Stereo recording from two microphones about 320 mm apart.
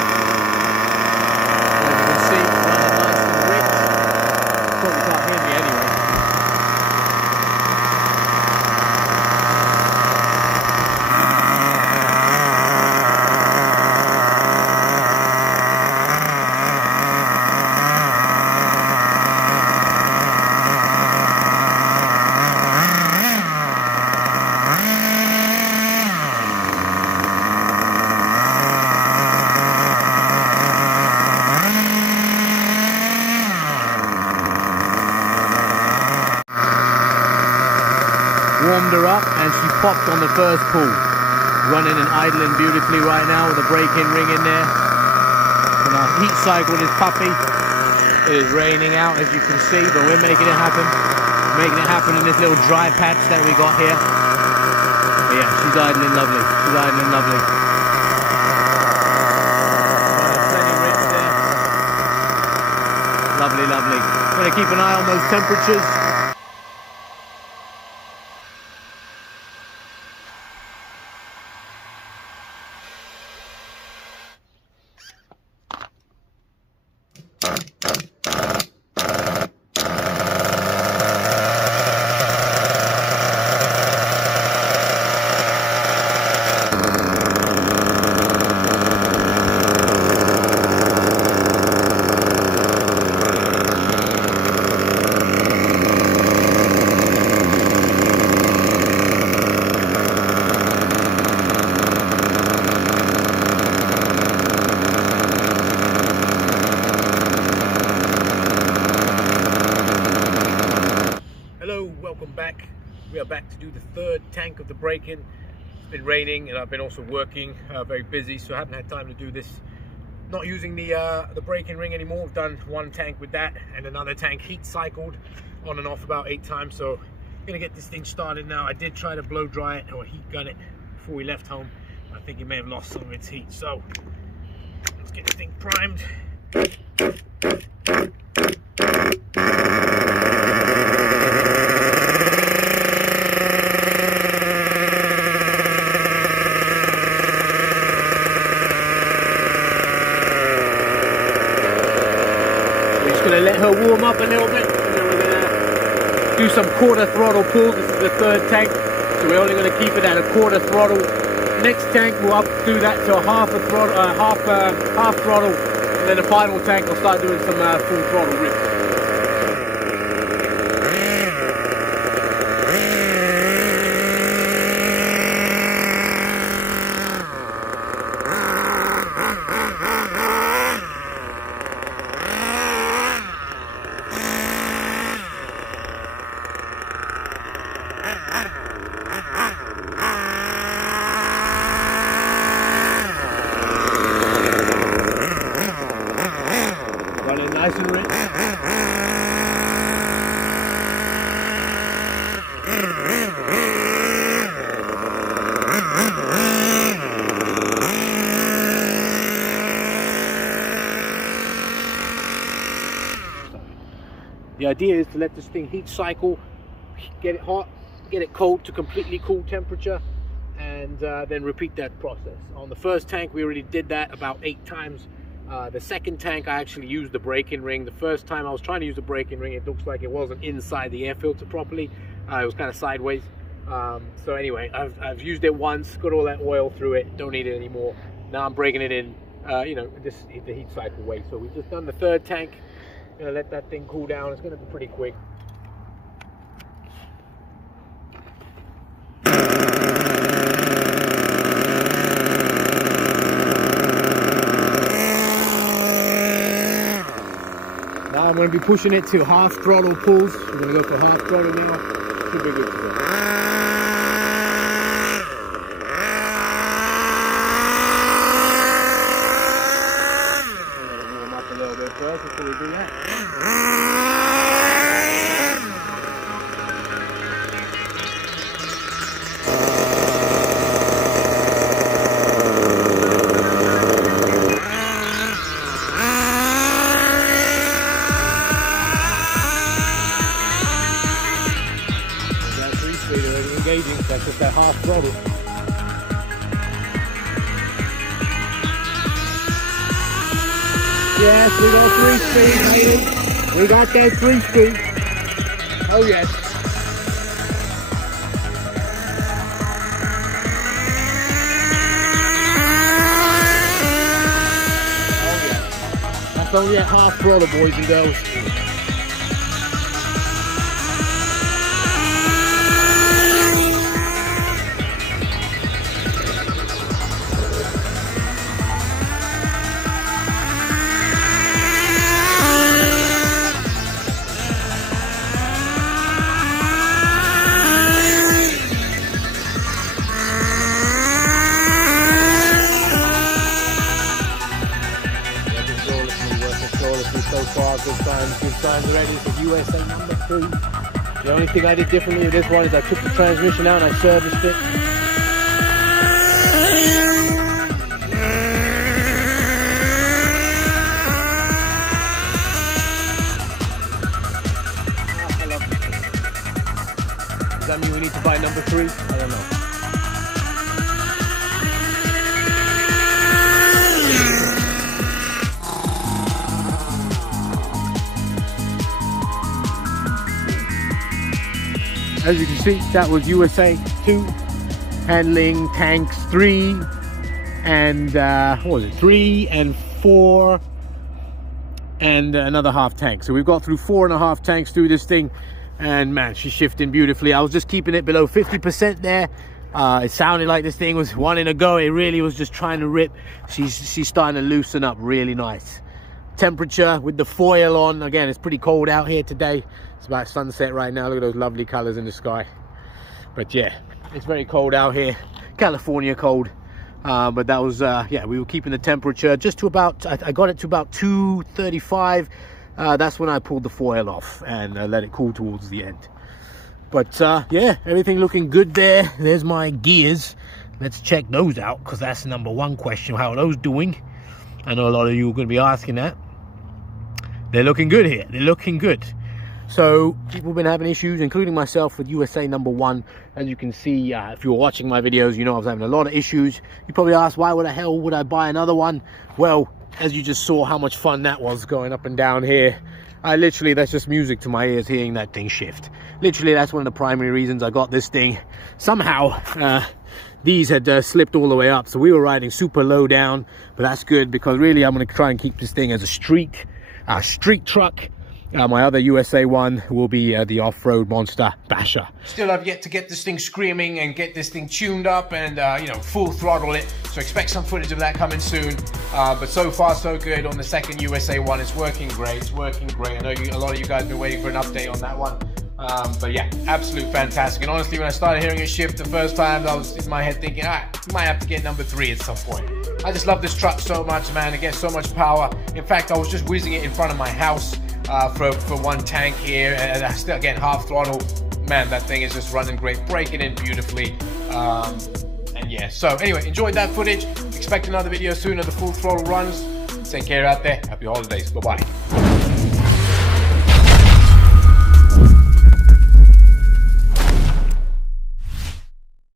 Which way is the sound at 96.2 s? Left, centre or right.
Centre.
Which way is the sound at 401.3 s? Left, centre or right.
Centre.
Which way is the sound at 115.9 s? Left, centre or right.
Centre.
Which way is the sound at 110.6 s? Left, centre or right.
Centre.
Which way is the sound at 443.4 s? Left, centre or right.
Centre.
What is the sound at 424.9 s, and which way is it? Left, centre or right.
Speech, centre.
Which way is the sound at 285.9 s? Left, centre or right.
Centre.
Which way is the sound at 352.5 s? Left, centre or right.
Right.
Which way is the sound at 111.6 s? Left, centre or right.
Centre.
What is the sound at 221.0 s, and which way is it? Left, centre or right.
Speech, centre.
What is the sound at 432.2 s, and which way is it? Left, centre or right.
Speech, centre.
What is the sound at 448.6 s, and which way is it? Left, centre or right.
Speech, centre.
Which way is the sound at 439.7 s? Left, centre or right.
Centre.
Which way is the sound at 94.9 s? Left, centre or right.
Centre.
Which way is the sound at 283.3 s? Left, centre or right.
Centre.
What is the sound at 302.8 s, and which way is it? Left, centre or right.
Speech, right.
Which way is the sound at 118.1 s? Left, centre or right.
Centre.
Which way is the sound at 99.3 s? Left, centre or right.
Centre.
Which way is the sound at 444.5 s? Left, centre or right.
Centre.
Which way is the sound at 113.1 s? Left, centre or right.
Centre.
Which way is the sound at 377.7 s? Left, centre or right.
Centre.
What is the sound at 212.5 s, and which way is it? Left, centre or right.
Vehicle, centre.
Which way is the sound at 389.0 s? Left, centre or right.
Centre.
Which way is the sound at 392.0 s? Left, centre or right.
Centre.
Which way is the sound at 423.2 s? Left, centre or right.
Centre.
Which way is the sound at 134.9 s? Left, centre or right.
Centre.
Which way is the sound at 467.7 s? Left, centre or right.
Right.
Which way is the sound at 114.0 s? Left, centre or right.
Centre.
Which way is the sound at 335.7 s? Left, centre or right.
Centre.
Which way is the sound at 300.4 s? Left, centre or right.
Centre.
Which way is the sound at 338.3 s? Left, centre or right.
Centre.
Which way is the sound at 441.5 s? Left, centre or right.
Centre.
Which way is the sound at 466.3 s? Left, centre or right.
Centre.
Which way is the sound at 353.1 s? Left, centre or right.
Right.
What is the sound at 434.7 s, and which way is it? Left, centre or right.
Speech, centre.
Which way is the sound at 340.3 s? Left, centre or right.
Centre.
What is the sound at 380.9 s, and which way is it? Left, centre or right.
Speech, centre.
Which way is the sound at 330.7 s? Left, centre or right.
Centre.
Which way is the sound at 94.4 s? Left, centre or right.
Centre.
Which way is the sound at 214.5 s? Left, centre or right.
Centre.